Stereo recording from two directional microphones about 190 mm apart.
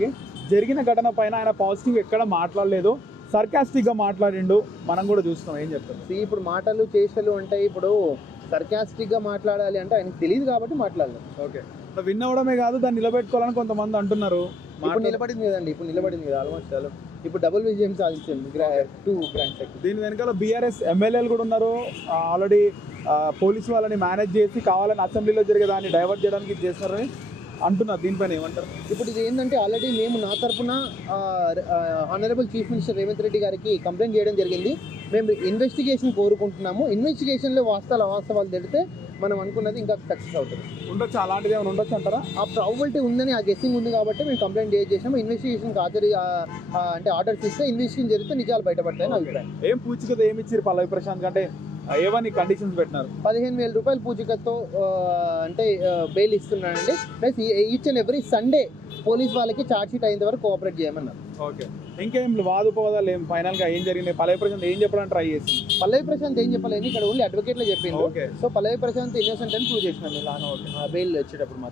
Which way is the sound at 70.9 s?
55° right (ahead or behind).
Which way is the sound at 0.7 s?
60° right (ahead or behind).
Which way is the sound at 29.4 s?
50° right (ahead or behind).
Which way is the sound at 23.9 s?
55° right (ahead or behind).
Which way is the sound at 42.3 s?
45° right (ahead or behind).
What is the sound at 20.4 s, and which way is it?
Speech, 50° right (ahead or behind).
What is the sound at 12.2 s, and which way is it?
Speech, 50° right (ahead or behind).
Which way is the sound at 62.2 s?
50° right (ahead or behind).